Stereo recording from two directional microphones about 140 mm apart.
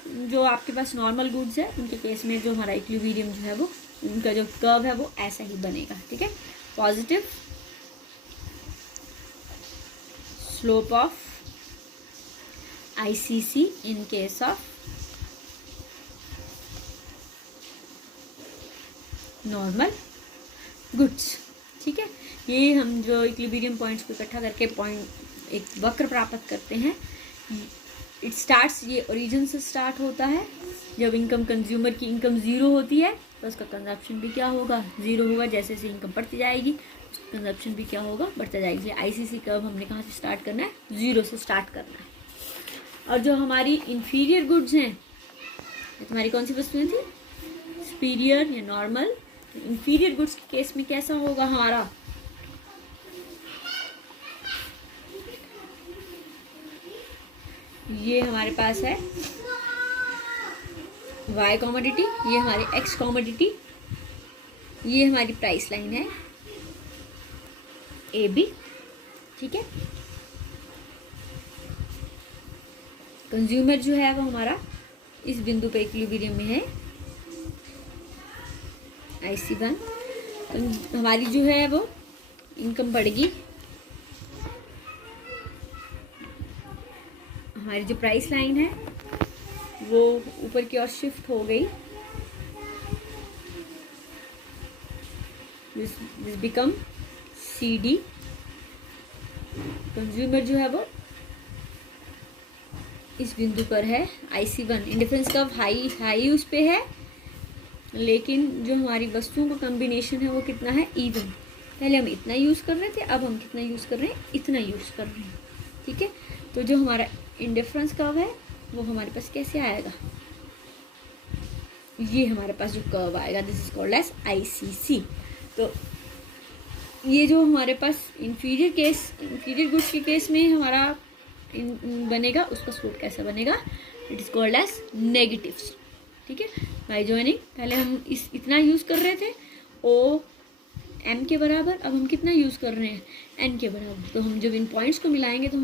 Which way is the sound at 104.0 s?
90° left.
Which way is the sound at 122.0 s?
90° left.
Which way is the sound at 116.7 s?
90° left.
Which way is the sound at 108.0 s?
90° left.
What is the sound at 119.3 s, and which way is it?
A woman's voice, 90° left.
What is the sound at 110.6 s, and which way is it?
A woman's voice, 90° left.